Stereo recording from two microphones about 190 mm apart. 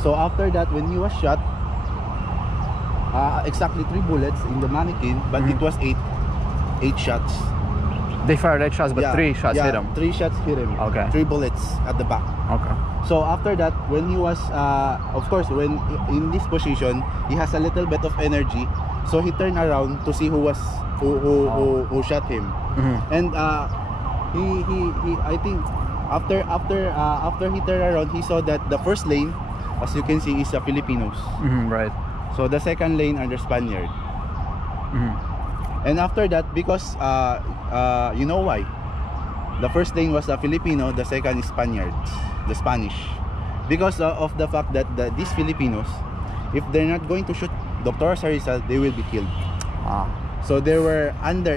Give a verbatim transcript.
So after that, when he was shot, uh, exactly three bullets in the mannequin, but mm-hmm. it was eight, eight shots. They fired eight shots, but yeah, three shots yeah, hit him. Three shots hit him. Okay. Three bullets at the back. Okay. So after that, when he was, uh, of course, when in this position, he has a little bit of energy. So he turned around to see who was who who, oh. who, who shot him. Mm-hmm. And uh, he, he he I think after after uh, after he turned around, he saw that the first lane, as you can see, is the Filipinos. Mm-hmm, right. So the second lane are the Spaniard. Mm-hmm. And after that, because uh, uh, you know why? The first lane was the Filipino, the second is Spaniards, the Spanish. Because uh, of the fact that the, these Filipinos, if they're not going to shoot Doctor Rizal, they will be killed. Ah. So they were under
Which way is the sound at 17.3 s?
Centre (ahead or behind).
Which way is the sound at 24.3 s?
55° right (ahead or behind).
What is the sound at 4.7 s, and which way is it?
Speech, centre (ahead or behind).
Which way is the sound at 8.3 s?
5° right (ahead or behind).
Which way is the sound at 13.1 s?
Centre (ahead or behind).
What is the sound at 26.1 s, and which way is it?
Speech, 5° right (ahead or behind).